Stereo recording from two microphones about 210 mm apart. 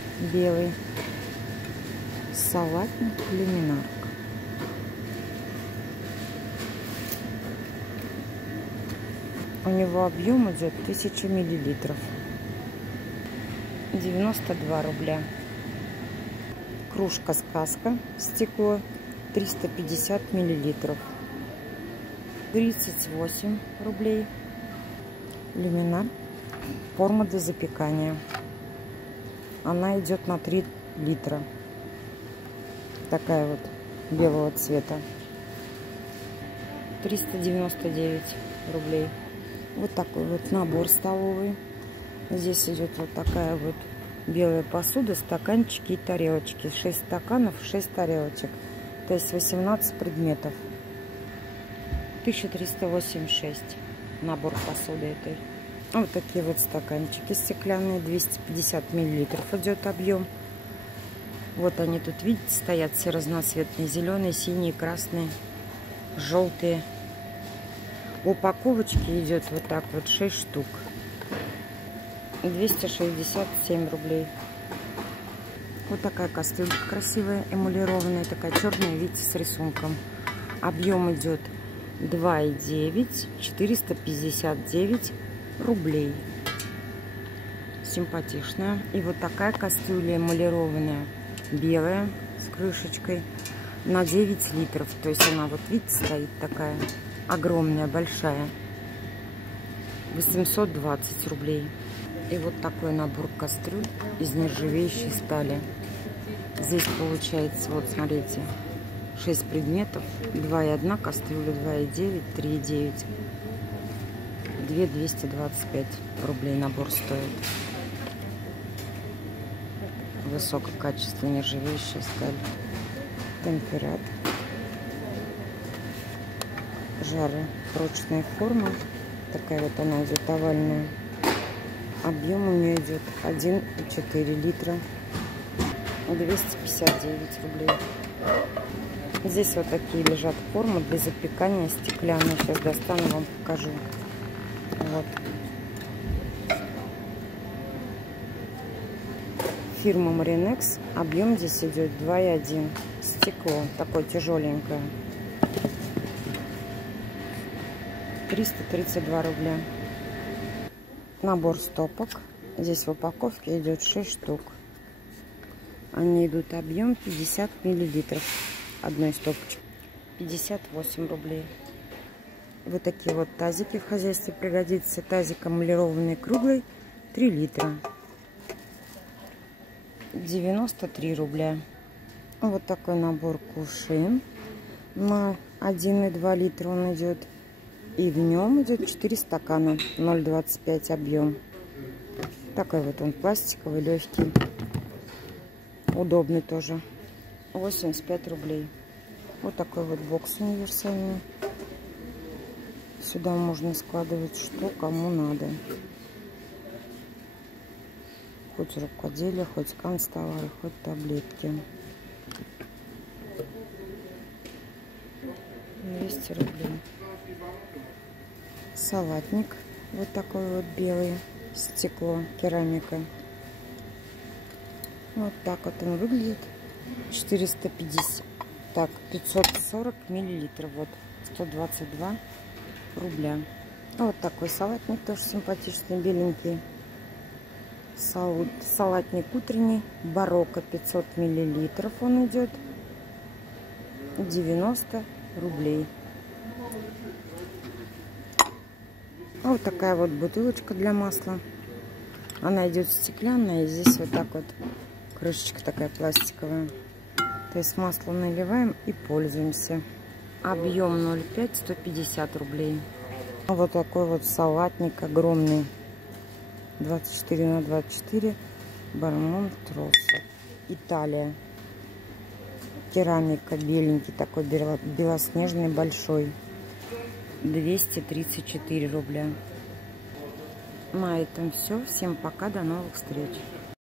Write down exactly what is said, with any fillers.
белый салатник люминарк. У него объем идет тысяча миллилитров. девяносто два рубля. Кружка сказка стекло триста пятьдесят миллилитров. тридцать восемь рублей. Люминарк. Форма для запекания. Она идет на три литра. Такая вот белого цвета. триста девяносто девять рублей. Вот такой вот набор столовый. Здесь идет вот такая вот белая посуда, стаканчики и тарелочки. шесть стаканов, шесть тарелочек. То есть восемнадцать предметов. тысяча триста восемьдесят шесть набор посуды этой. Вот такие вот стаканчики стеклянные. двести пятьдесят миллилитров идет объем. Вот они тут, видите, стоят все разноцветные. Зеленые, синие, красные, желтые. В упаковочке идет вот так вот шесть штук. двести шестьдесят семь рублей. Вот такая кастрюлька красивая, эмалированная, такая черная, видите, с рисунком. Объем идет два и девять, четыреста пятьдесят девять рублей. Симпатичная. И вот такая кастрюля эмалированная, белая, с крышечкой, на девять литров. То есть она, вот видите, стоит такая огромная, большая. восемьсот двадцать рублей. И вот такой набор кастрюль из нержавеющей стали. Здесь получается, вот смотрите, шесть предметов, два и одна кастрюля, два и девять, три и девять. две тысячи двести двадцать пять рублей набор стоит. Высококачественная нержавеющая сталь. Температ. Жаропрочная форма. Такая вот она идет овальная. Объем у нее идет один и четыре литра. двести пятьдесят девять рублей. Здесь вот такие лежат формы для запекания стеклянные. Сейчас достану, вам покажу. Вот. Фирма Marinex. Объем здесь идет два и один. Стекло такое тяжеленькое. триста тридцать два рубля. Набор стопок. Здесь в упаковке идет шесть штук. Они идут объем пятьдесят миллилитров. Одной стопочки. пятьдесят восемь рублей. Вот такие вот тазики в хозяйстве пригодится. Тазик эмалированный круглый. три литра. девяносто три рубля. Вот такой набор кувшин. На один и два литра он идет. И в нем идет четыре стакана. ноль двадцать пять объем. Такой вот он пластиковый, легкий. Удобный тоже. восемьдесят пять рублей. Вот такой вот бокс универсальный. Сюда можно складывать что кому надо. Хоть рукоделие, хоть канцтовары, хоть таблетки. двести рублей. Салатник. Вот такой вот белый. Стекло, керамика. Вот так вот он выглядит. четыреста пятьдесят. Так, пятьсот сорок миллилитров. Вот, сто двадцать два рубля. Вот такой салатник тоже симпатичный, беленький. Сал... Салатник утренний. Барокко, пятьсот миллилитров он идет. девяносто рублей. Вот такая вот бутылочка для масла. Она идет стеклянная. И здесь вот так вот крышечка такая пластиковая. То есть масло наливаем и пользуемся. Объем ноль пять, сто пятьдесят рублей. Вот такой вот салатник огромный. двадцать четыре на двадцать четыре. Бормонтроса. Италия. Керамика, беленький такой, белоснежный, большой. двести тридцать четыре рубля. На этом все. Всем пока, до новых встреч.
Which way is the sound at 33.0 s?
20° left (ahead or behind).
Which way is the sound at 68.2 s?
Centre (ahead or behind).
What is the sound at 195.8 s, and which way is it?
Speech, 10° left (ahead or behind).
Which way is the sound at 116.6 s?
Centre (ahead or behind).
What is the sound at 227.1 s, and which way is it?
Speech, 20° left (ahead or behind).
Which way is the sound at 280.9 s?
5° right (ahead or behind).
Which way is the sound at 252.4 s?
15° left (ahead or behind).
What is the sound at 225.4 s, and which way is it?
Speech, 15° left (ahead or behind).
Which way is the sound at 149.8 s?
10° left (ahead or behind).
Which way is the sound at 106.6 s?
5° left (ahead or behind).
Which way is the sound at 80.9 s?
10° left (ahead or behind).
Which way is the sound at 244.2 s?
15° left (ahead or behind).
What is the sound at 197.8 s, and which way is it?
Speech, 5° left (ahead or behind).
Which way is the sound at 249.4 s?
15° left (ahead or behind).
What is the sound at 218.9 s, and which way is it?
Speech, 15° left (ahead or behind).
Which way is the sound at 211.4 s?
15° left (ahead or behind).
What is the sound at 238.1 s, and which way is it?
A woman's voice, 15° left (ahead or behind).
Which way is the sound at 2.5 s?
15° left (ahead or behind).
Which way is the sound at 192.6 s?
15° left (ahead or behind).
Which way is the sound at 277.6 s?
10° left (ahead or behind).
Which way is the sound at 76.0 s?
15° left (ahead or behind).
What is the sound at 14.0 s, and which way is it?
Speech, centre (ahead or behind).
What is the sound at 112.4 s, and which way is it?
Speech, 5° left (ahead or behind).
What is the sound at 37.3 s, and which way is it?
Speech, 5° left (ahead or behind).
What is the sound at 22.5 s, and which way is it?
Speech, 5° left (ahead or behind).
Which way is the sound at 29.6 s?
15° left (ahead or behind).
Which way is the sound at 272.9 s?
15° left (ahead or behind).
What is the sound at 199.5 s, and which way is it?
Speech, 15° left (ahead or behind).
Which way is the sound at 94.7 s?
10° left (ahead or behind).